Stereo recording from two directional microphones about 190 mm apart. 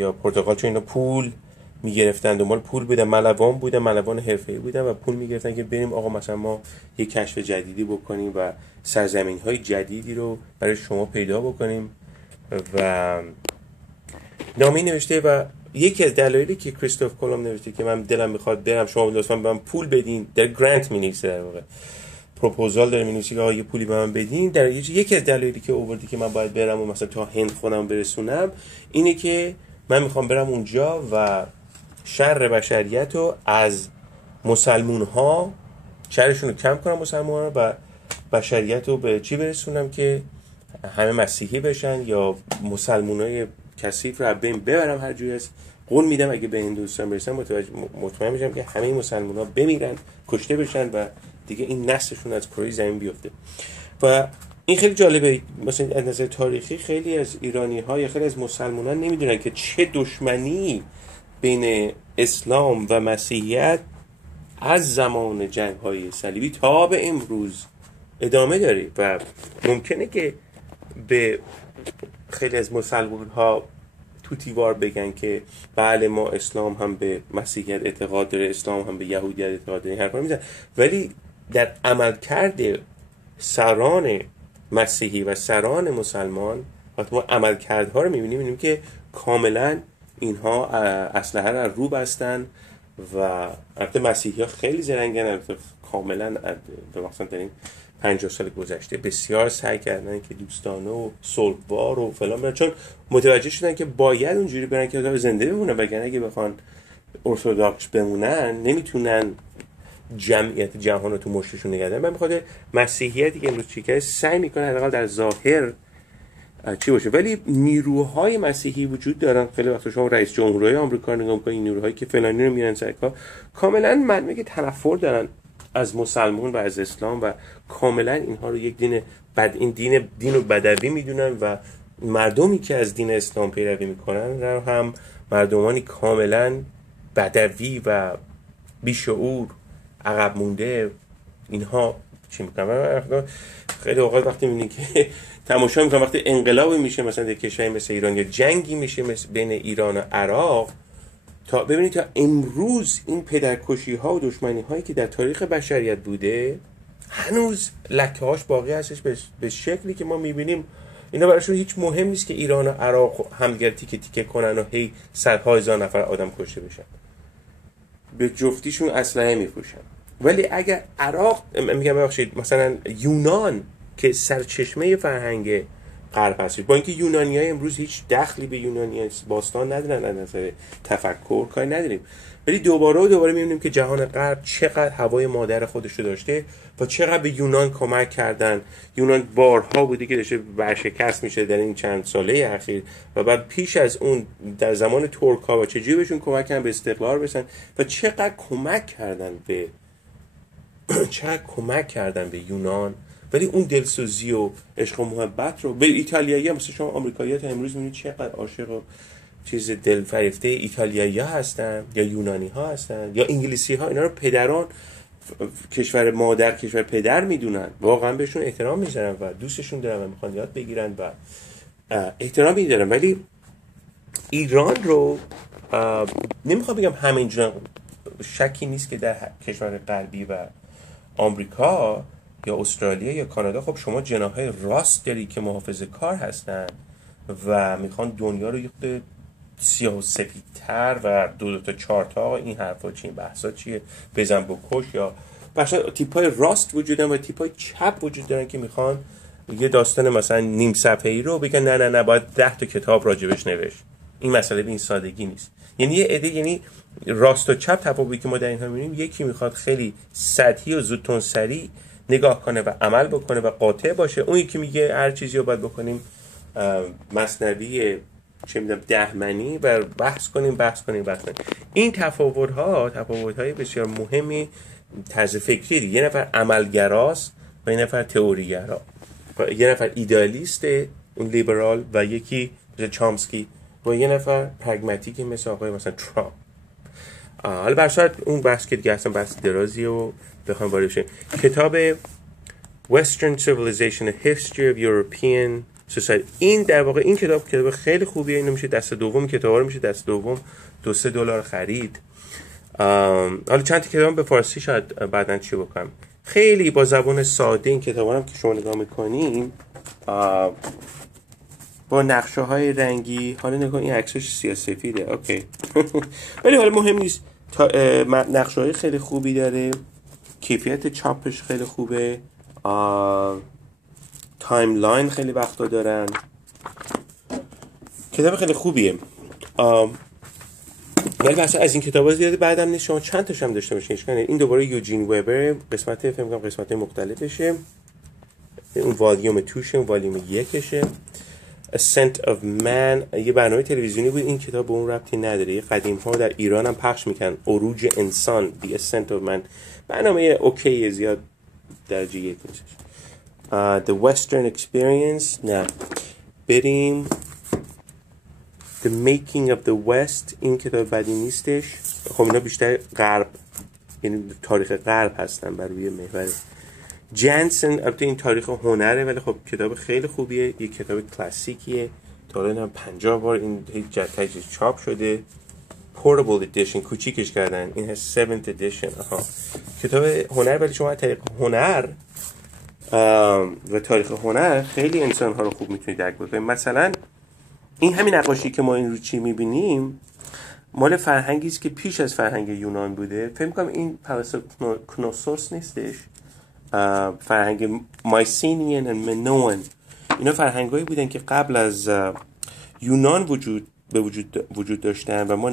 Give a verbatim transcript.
یا پرتغال چون اینا پول میگرفتن، دنبال پول بودن، ملوان بودن، ملوان حرفه‌ای بودن و پول میگرفتن که بریم آقا مثلا ما یک کشف جدیدی بکنیم و سرزمین‌های جدیدی رو برای شما پیدا بکنیم. و نامه نوشته و یکی از دلایلی که کریستوف کلمب نوشته که من دلم میخواد برم، شما لطفاً به من پول بدین، در گرانت مینویسه، در واقع پروپوزال داره مینویسه که آقا یه پولی به من بدین، در یکی از دلایلی که آوردی که من باید برم و مثلا تا هند خودم برسونم اینه که من میخوام برم اونجا و شر بشریت رو از مسلمون ها شرشون رو کم کنم، مسلمان ها، و بشریت رو به چی برسونم که همه مسیحی بشن یا مسلمون های کثیف رو بین ببرم هر جوری است. قول میدم اگه به هندوستان برسم مطمئن میشم که همه مسلمان ها بمیرن، کشته بشن و دیگه این نسلشون از کره زمین بیفته. و این خیلی جالبه، مثلا از نظر تاریخی خیلی از ایرانی ها یا خیلی از مسلمان ها نمیدونن که چه دشمنی بین اسلام و مسیحیت از زمان جنگ های صلیبی تا به امروز ادامه داره و ممکنه که به خیلی از مسلمان ها توتیوار بگن که بله ما اسلام هم به مسیحیت اعتقاد داره، اسلام هم به یهودیت اعتقاد داره، این حرفا میزنن، ولی در عملکرد سران مسیحی و سران مسلمان وقتی ما عملکردها رو میبینیم میبینیم که کاملا اینها اسلحه رو رو بستن و البته مسیحی ها خیلی زرنگن، البته کاملا مثلا در این پنجاه سال گذشته بسیار سعی کردن که دوستانه و صلح‌بار و فلان برن، چون متوجه شدن که باید اونجوری برن که تا زنده بمونن، وگرنه اگه بخوان ارتدوکس بمونن نمیتونن جمعیت جهان رو تو مشتشون نگه دارن. من میخواد مسیحیتی که امروز چیکاره سعی میکنه حداقل در ظاهر چی باشه، ولی نیروهای مسیحی وجود دارن. خیلی وقتا شما رئیس جمهورهای آمریکا نگاه میکنید، این نیروهایی که فلانی رو میارن سر کار کاملا من میگه تنفر دارن از مسلمان و از اسلام و کاملا اینها رو یک دین بد این دین دین و بدوی میدونن و مردمی که از دین اسلام پیروی میکنن رو هم مردمانی کاملا بدوی و بیشعور عقب مونده اینها چی میکنن. خیلی اوقات وقتی میبینی که تماشا میکنن وقتی انقلابی میشه مثلا در کشوری مثل ایران یا جنگی میشه بین ایران و عراق، تا ببینید تا امروز این پدرکشی ها و دشمنی هایی که در تاریخ بشریت بوده هنوز لکه هاش باقی هستش به شکلی که ما میبینیم. اینا براشون هیچ مهم نیست که ایران و عراق همدیگر تیکه تیکه کنن و هی صدها هزار نفر آدم کشته بشن، به جفتیشون اسلحه میفروشن. ولی اگر عراق میگم ببخشید مثلا یونان که سرچشمه فرهنگ غرب هست، با اینکه یونانیای امروز هیچ دخلی به یونانیای باستان ندارن از نظر تفکر کاری نداریم، ولی دوباره و دوباره میبینیم که جهان غرب چقدر هوای مادر خودش رو داشته و چقدر به یونان کمک کردن. یونان بارها بوده که داشته ورشکست میشه در این چند ساله اخیر و بعد پیش از اون در زمان ترک‌ها و چجوری بهشون کمک کردن به استقلال بشن و چقدر کمک کردن به چقدر کمک کردن به یونان، ولی اون دلسوزی و عشق و محبت رو به ایتالیایی هم مثلا شما آمریکایی‌ها تا امروز می‌بینید چقدر عاشق و چیز دلفریفته ایتالیایی‌ها هستن یا یونانی‌ها هستن یا انگلیسی‌ها، اینا رو پدران کشور مادر کشور پدر میدونن، واقعا بهشون احترام میذارن و دوستشون دارن و میخوان یاد بگیرن و احترامی دارم، ولی ایران رو نمیخوام بگم همینجا، شکی نیست که در کشور غربی و آمریکا یا استرالیا یا کانادا خب شما جناح‌های راست داری که محافظه کار هستن و میخوان دنیا رو یه سیاه و سفیدتر و دو دو تا چهار تا این حرفا چیه، این بحثا چیه، بزن بکش، یا بخشا تیپ‌های راست وجود دارن و تیپ‌های چپ وجود دارن که میخوان یه داستان مثلا نیم صفحه‌ای رو بگن نه نه نه باید ده تا کتاب راجبش نوشت. این مسئله به این سادگی نیست. یعنی یه عده، یعنی راست و چپ تفاوتی که ما در اینها می‌بینیم، یکی میخواد خیلی سطحی و زودتون سری نگاه کنه و عمل بکنه و قاطع باشه، اون یکی میگه هر چیزی رو باید بکنیم مثنوی چه میدونم دهمنی و بحث کنیم بحث کنیم بحث کنیم. این تفاوت‌ها تفاوت‌های بسیار مهمی طرز فکری. یه نفر عملگراست و یه نفر تئوریگرا، یه نفر ایدئالیست اون لیبرال و یکی مثل چامسکی و یه نفر پرگماتیک مثل آقای مثلا ترامپ. حالا برشاد اون بحث که دیگه اصلا بحث درازیه و بخوام وارد بشیم. کتاب Western Civilization: A History of European Society، این در واقع این کتاب کتاب خیلی خوبیه. اینو میشه دست دوم کتابا رو میشه دست دوم دو سه دلار خرید. حالا چند تا کتاب به فارسی شاید بعداً چی بکنم، خیلی با زبان ساده این کتابا هم که شما نگاه میکنین با نقشه های رنگی، حالا نگاه این عکسش سیاه‌سفیده اوکی ولی حالا مهم نیست، نقشه های خیلی خوبی داره، کیفیت چاپش خیلی خوبه، تایملاین خیلی وقتا دارن، کتاب خیلی خوبیه. ولی بحث از این کتابا زیاده بعدم نیست، شما چند تاش هم داشته باشین اشکال. این دوباره یوجین وبر، قسمت فکر می‌کنم قسمت مختلفشه، اون والیوم توشه، اون والیوم یکشه. Ascent of Man یه برنامه تلویزیونی بود، این کتاب به اون ربطی نداره، یه قدیم ها در ایران هم پخش میکنن، عروج انسان، The Ascent of Man، برنامه اوکی، زیاد درجه یک نیستش. uh, The Western Experience نه بریم The Making of the West، این کتاب بدی نیستش. خب اینا بیشتر غرب، یعنی تاریخ غرب هستن بر روی محور جانسن. البته این تاریخ هنره ولی خب کتاب خیلی خوبیه، یک کتاب کلاسیکیه، تا الان پنجاه بار این جدید چاپ شده، پورتبل ادیشن کوچیکش کردن، این هست seventh edition. آها کتاب هنر، ولی شما از طریق هنر و تاریخ هنر خیلی انسان ها رو خوب میتونید درک بکنید. مثلا این همین نقاشی که ما این رو چی میبینیم مال فرهنگی است که پیش از فرهنگ یونان بوده. فکر می‌کنم این پالاس کنوسوس نیستش، فرهنگ مایسینین و منوئن، اینا فرهنگایی بودن که قبل از یونان وجود به وجود وجود داشتن و ما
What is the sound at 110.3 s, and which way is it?
Speech, 20° right (ahead or behind).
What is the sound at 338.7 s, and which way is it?
Speech, 20° right (ahead or behind).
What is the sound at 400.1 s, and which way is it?
Speech, 30° right (ahead or behind).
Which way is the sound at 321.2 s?
25° right (ahead or behind).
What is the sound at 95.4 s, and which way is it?
Speech, 25° right (ahead or behind).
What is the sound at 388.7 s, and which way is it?
Speech, 30° right (ahead or behind).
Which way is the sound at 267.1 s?
25° right (ahead or behind).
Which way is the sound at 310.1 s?
15° right (ahead or behind).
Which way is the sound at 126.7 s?
15° left (ahead or behind).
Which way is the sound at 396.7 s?
20° right (ahead or behind).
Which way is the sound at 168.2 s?
25° right (ahead or behind).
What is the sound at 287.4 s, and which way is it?
Speech, 15° right (ahead or behind).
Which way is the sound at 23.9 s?
25° right (ahead or behind).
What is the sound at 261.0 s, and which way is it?
Speech, 15° right (ahead or behind).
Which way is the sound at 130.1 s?
5° right (ahead or behind).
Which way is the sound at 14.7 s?
20° right (ahead or behind).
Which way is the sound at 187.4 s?
15° right (ahead or behind).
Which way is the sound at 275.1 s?
20° right (ahead or behind).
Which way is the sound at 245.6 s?
35° right (ahead or behind).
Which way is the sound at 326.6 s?
5° right (ahead or behind).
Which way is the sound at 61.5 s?
45° right (ahead or behind).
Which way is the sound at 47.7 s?
25° right (ahead or behind).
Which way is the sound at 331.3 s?
40° right (ahead or behind).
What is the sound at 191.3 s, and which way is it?
Speech, 25° right (ahead or behind).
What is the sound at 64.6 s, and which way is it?
Speech, 30° right (ahead or behind).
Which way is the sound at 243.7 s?
30° right (ahead or behind).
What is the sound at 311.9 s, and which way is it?
Speech, 15° right (ahead or behind).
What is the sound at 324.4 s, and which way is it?
Speech, 30° right (ahead or behind).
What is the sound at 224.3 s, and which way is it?
Speech, 5° right (ahead or behind).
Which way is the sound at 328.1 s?
30° right (ahead or behind).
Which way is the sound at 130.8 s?
15° right (ahead or behind).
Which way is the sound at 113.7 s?
10° left (ahead or behind).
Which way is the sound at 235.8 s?
25° right (ahead or behind).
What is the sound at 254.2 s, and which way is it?
Speech, 10° right (ahead or behind).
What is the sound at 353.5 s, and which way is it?
Speech, 25° right (ahead or behind).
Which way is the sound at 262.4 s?
10° right (ahead or behind).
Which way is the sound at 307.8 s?
30° right (ahead or behind).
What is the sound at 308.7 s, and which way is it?
Speech, 10° right (ahead or behind).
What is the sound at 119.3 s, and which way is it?
Speech, 25° left (ahead or behind).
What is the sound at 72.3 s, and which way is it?
Speech, 15° right (ahead or behind).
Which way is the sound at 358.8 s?
20° right (ahead or behind).